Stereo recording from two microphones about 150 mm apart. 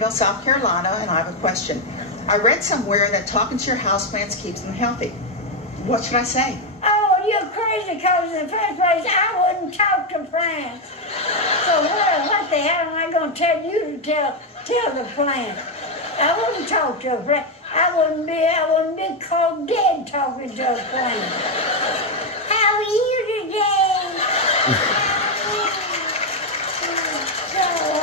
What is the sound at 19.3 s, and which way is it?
A woman's voice, 45° left (ahead or behind).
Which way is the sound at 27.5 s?
45° left (ahead or behind).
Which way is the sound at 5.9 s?
45° left (ahead or behind).